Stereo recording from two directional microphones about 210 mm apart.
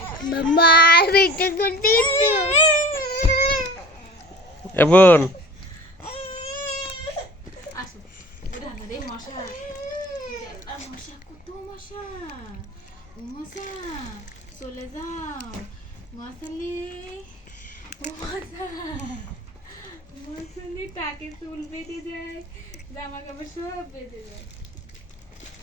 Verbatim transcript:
Mama, bikin seperti itu. Ya bun. Udah nggak ada Masya. Udah Masya aku tuh Masya. Masya, চলে যাও. Masali, Masya. Masali টাকে চুল বেঁধে যায়, জামা কাপড় সব বেঁধে যায়.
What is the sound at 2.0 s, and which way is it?
Baby cry, 30° left (ahead or behind).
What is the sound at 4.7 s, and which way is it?
Speech, 10° left (ahead or behind).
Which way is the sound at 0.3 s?
50° left (ahead or behind).